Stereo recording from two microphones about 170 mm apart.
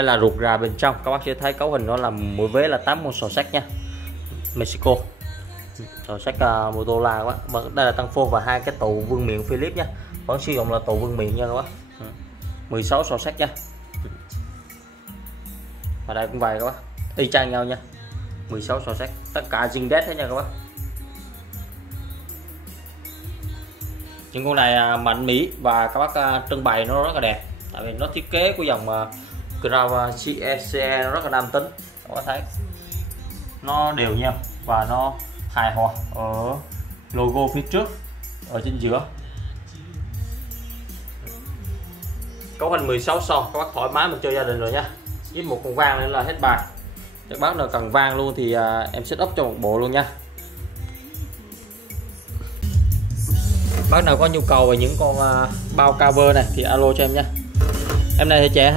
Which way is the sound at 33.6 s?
15° right (ahead or behind).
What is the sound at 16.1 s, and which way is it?
Speech, 25° right (ahead or behind).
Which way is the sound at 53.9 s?
65° right (ahead or behind).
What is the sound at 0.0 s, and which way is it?
Speech, 25° right (ahead or behind).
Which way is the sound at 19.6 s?
15° right (ahead or behind).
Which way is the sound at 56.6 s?
40° right (ahead or behind).